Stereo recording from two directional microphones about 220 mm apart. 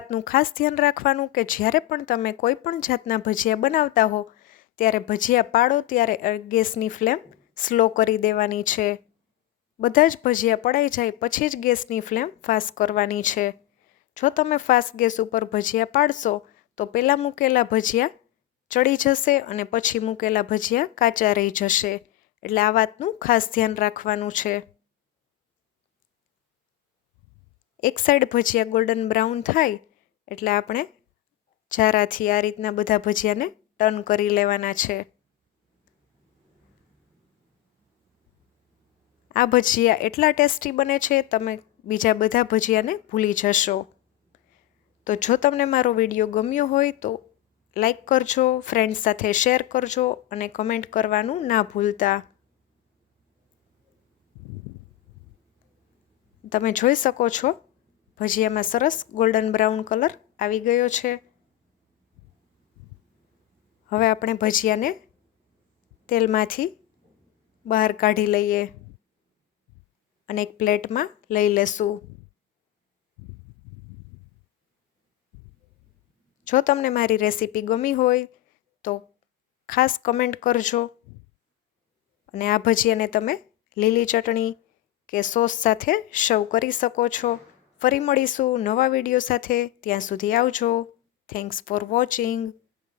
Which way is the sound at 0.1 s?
40° left (ahead or behind).